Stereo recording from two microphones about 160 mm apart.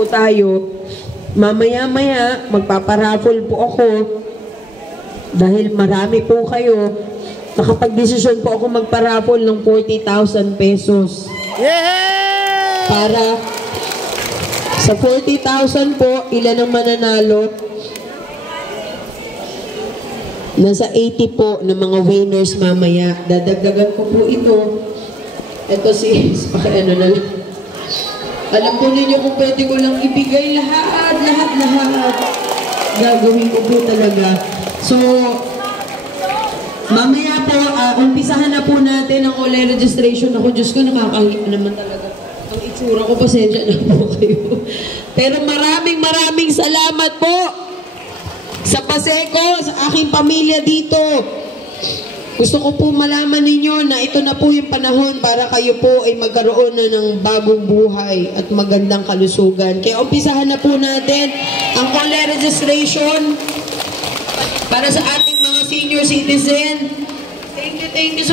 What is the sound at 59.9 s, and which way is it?
Speech, 45° left (ahead or behind).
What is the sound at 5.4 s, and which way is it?
A man's voice, 10° left (ahead or behind).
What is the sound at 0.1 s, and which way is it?
A man's voice, 15° left (ahead or behind).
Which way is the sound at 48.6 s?
10° left (ahead or behind).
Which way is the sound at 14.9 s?
30° left (ahead or behind).